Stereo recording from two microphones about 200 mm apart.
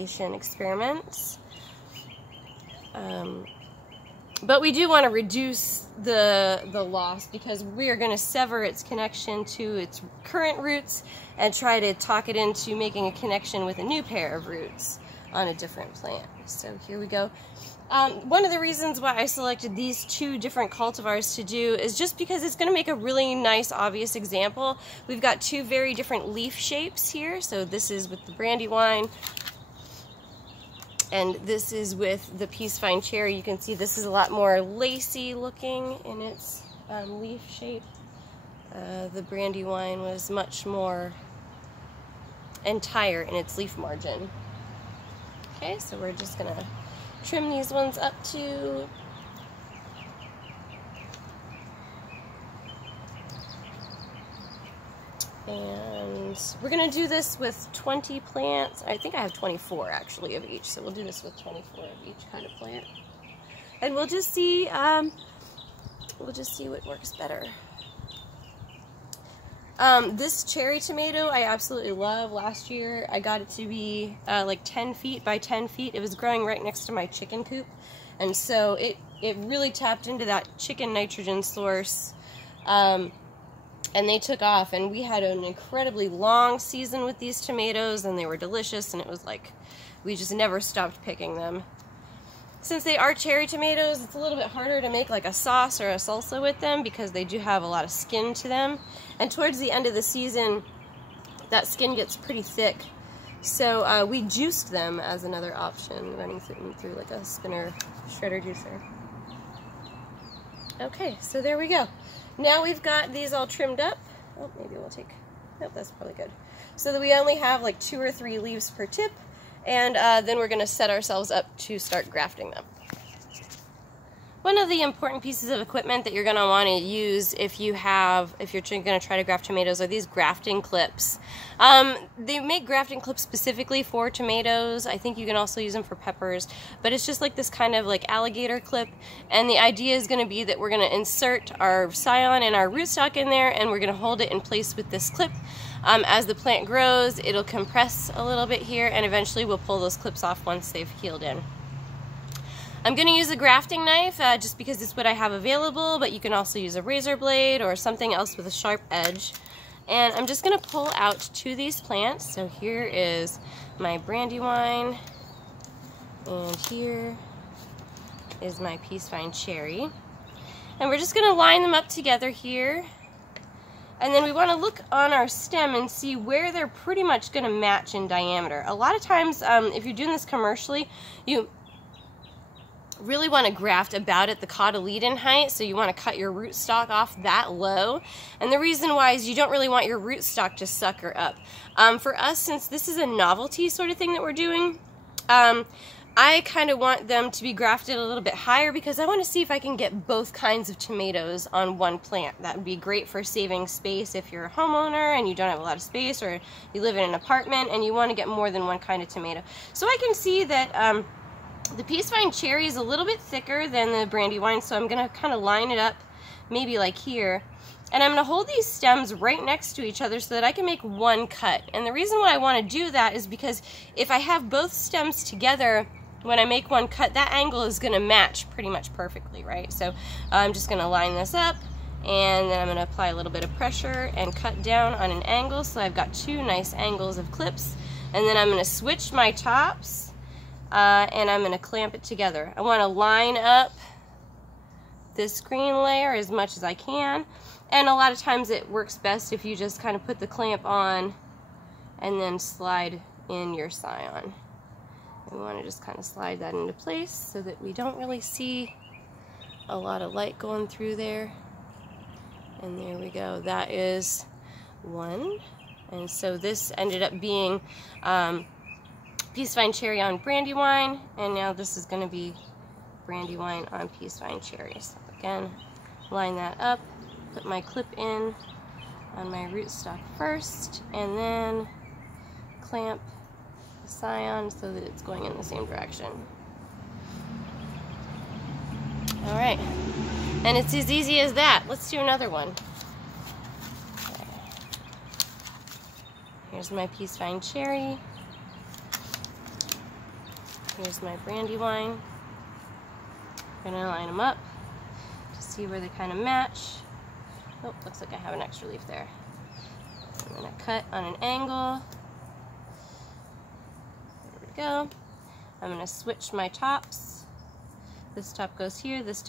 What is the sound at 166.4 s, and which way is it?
Speech, 20° left (ahead or behind).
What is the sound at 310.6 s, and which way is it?
Speech, centre (ahead or behind).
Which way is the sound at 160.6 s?
20° right (ahead or behind).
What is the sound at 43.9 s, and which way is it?
Speech, 20° left (ahead or behind).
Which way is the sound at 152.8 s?
5° left (ahead or behind).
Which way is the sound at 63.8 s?
10° left (ahead or behind).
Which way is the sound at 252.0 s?
Centre (ahead or behind).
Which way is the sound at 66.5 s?
15° left (ahead or behind).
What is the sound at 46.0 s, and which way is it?
Speech, 15° left (ahead or behind).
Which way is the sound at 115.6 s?
10° left (ahead or behind).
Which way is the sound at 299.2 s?
15° right (ahead or behind).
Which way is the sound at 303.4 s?
Centre (ahead or behind).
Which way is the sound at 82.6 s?
20° left (ahead or behind).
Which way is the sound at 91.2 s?
5° left (ahead or behind).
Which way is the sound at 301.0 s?
5° right (ahead or behind).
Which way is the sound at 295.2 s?
20° left (ahead or behind).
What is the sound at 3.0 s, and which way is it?
A woman's voice, 5° right (ahead or behind).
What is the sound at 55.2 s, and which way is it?
Speech, 20° left (ahead or behind).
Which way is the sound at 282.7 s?
Centre (ahead or behind).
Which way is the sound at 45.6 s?
5° left (ahead or behind).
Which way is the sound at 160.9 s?
Centre (ahead or behind).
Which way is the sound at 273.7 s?
Centre (ahead or behind).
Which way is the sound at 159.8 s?
5° right (ahead or behind).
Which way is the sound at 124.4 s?
Centre (ahead or behind).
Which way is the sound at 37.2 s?
25° left (ahead or behind).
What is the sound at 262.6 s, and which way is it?
Speech, centre (ahead or behind).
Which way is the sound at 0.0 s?
10° right (ahead or behind).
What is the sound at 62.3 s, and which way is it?
Speech, 15° left (ahead or behind).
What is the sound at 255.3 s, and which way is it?
A woman's voice, 10° right (ahead or behind).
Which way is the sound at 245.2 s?
Centre (ahead or behind).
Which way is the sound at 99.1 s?
15° left (ahead or behind).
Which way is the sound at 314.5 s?
Centre (ahead or behind).